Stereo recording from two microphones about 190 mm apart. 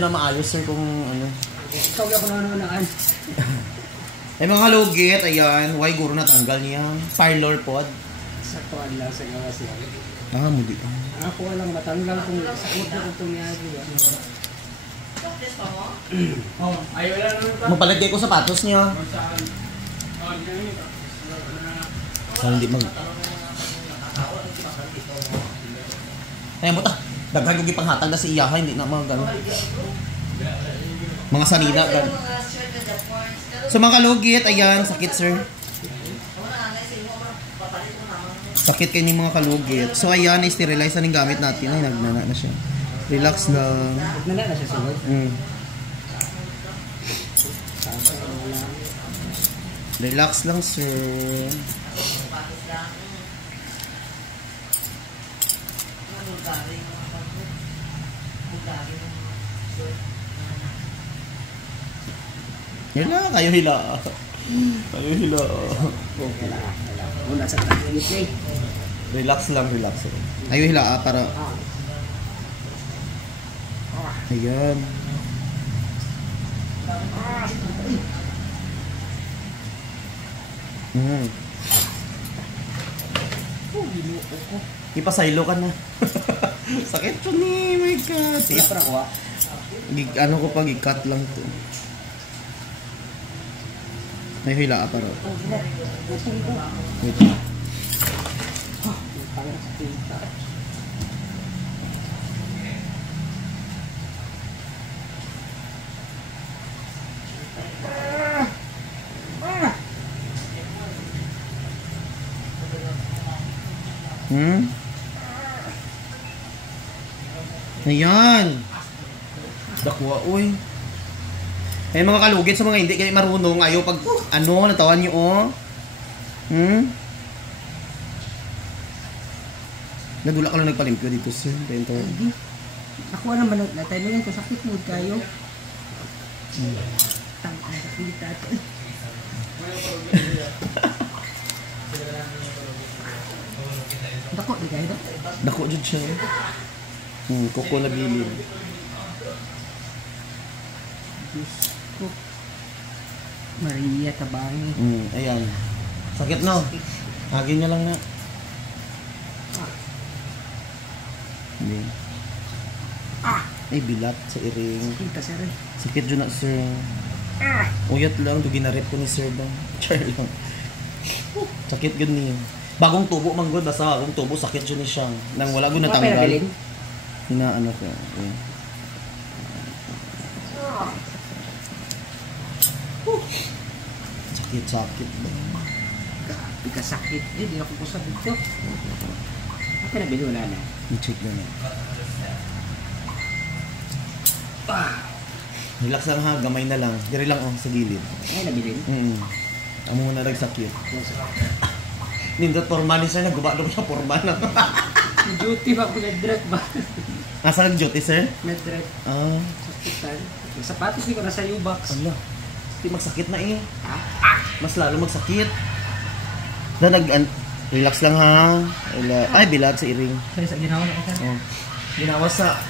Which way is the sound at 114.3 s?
45° left (ahead or behind).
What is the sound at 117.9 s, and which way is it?
Speech, 55° left (ahead or behind).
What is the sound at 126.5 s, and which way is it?
Speech, 45° left (ahead or behind).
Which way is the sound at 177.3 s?
40° left (ahead or behind).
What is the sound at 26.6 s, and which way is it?
Speech, 30° left (ahead or behind).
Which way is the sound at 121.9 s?
50° left (ahead or behind).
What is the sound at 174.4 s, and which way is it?
A man's voice, 35° left (ahead or behind).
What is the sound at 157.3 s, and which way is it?
Speech, 35° left (ahead or behind).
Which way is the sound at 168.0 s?
50° left (ahead or behind).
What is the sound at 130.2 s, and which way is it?
Speech, 50° left (ahead or behind).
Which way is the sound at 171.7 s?
45° left (ahead or behind).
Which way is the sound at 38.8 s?
45° left (ahead or behind).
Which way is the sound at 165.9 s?
45° left (ahead or behind).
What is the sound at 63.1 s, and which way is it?
Speech, 40° left (ahead or behind).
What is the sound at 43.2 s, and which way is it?
Speech, 55° left (ahead or behind).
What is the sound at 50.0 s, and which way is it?
Speech, 40° left (ahead or behind).